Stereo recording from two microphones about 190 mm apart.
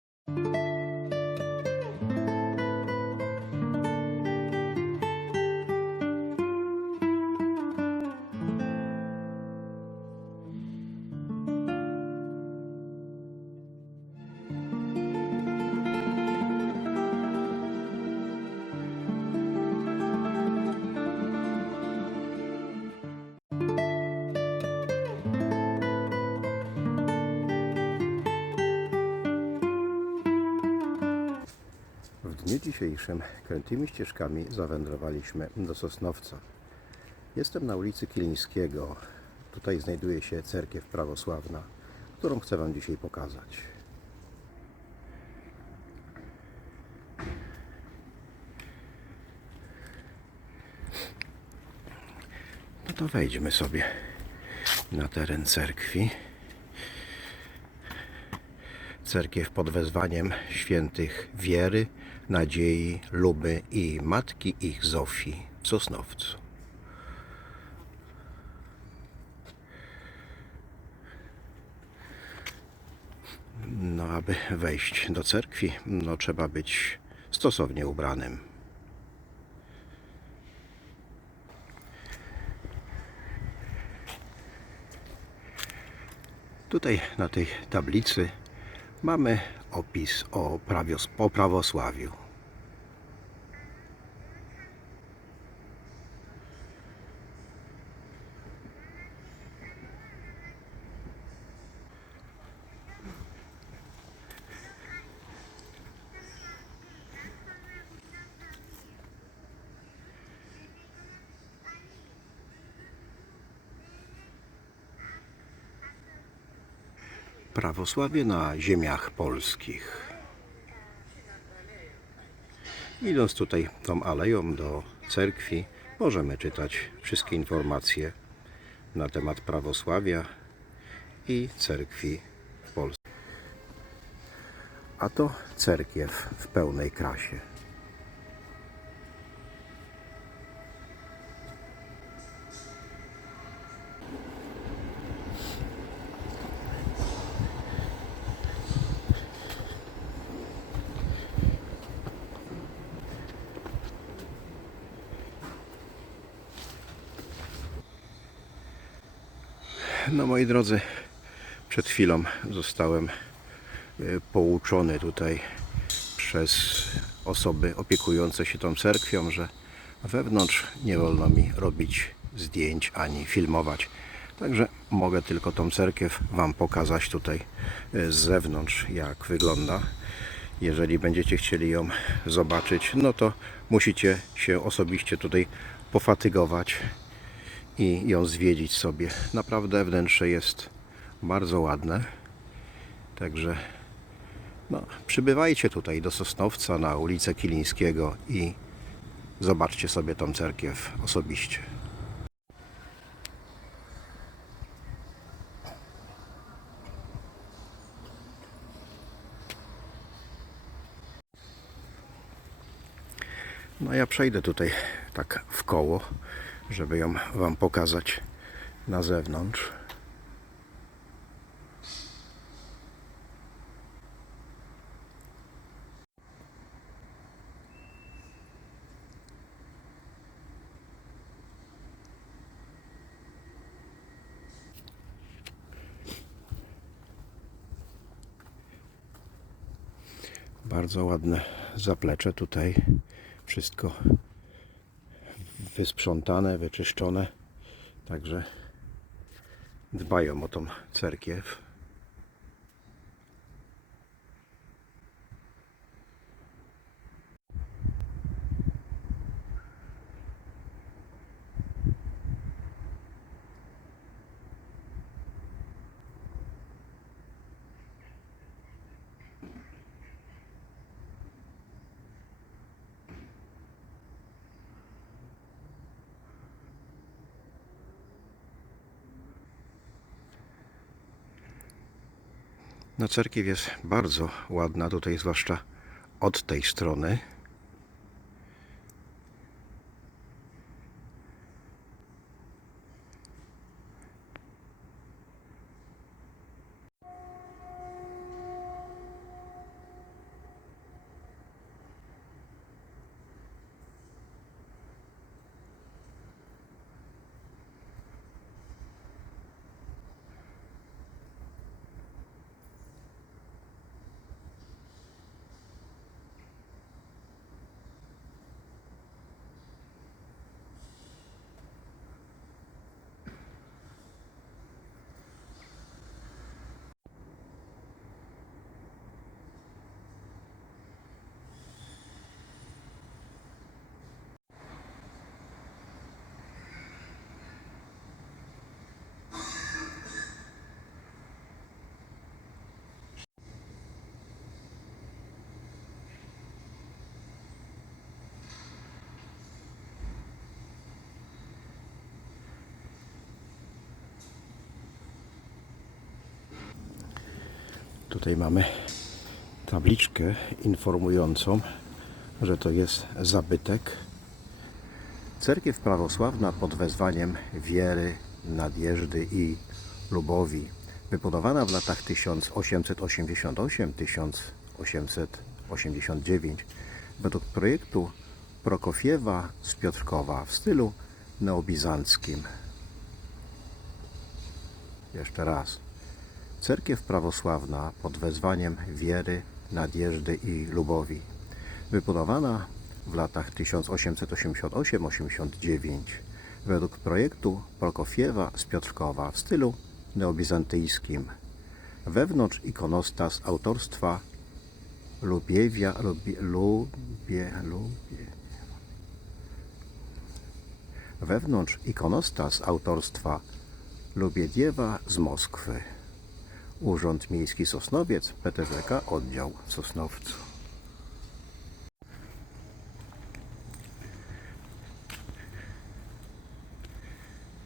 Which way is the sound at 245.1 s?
40° left (ahead or behind).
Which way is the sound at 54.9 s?
Centre (ahead or behind).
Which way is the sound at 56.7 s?
Centre (ahead or behind).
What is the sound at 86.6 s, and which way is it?
Speech, centre (ahead or behind).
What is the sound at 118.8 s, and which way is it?
Speech, centre (ahead or behind).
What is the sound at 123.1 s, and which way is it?
Speech, centre (ahead or behind).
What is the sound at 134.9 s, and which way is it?
Speech, 15° left (ahead or behind).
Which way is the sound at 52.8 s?
5° right (ahead or behind).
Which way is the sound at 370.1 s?
5° left (ahead or behind).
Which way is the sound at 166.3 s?
Centre (ahead or behind).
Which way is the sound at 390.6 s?
10° left (ahead or behind).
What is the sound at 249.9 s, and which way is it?
Speech, 5° left (ahead or behind).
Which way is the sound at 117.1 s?
Centre (ahead or behind).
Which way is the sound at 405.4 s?
20° left (ahead or behind).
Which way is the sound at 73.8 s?
Centre (ahead or behind).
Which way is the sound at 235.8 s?
40° left (ahead or behind).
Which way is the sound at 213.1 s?
10° left (ahead or behind).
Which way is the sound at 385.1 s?
20° left (ahead or behind).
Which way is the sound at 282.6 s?
Centre (ahead or behind).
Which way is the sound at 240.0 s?
50° left (ahead or behind).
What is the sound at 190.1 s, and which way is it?
Speech, centre (ahead or behind).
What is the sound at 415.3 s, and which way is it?
Speech, 20° left (ahead or behind).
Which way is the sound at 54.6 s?
15° right (ahead or behind).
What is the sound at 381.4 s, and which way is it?
Speech, 20° left (ahead or behind).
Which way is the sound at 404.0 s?
15° left (ahead or behind).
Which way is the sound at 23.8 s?
Centre (ahead or behind).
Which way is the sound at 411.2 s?
15° left (ahead or behind).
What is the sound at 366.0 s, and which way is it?
Speech, 20° left (ahead or behind).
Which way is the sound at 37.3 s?
15° left (ahead or behind).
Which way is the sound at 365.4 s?
20° left (ahead or behind).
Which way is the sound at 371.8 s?
10° left (ahead or behind).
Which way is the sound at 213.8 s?
5° left (ahead or behind).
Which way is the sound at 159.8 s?
Centre (ahead or behind).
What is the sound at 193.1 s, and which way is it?
Speech, centre (ahead or behind).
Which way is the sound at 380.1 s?
15° left (ahead or behind).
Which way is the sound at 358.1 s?
30° left (ahead or behind).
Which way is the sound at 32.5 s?
15° left (ahead or behind).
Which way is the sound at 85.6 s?
10° right (ahead or behind).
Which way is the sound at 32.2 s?
20° left (ahead or behind).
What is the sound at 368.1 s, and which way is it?
Speech, 20° left (ahead or behind).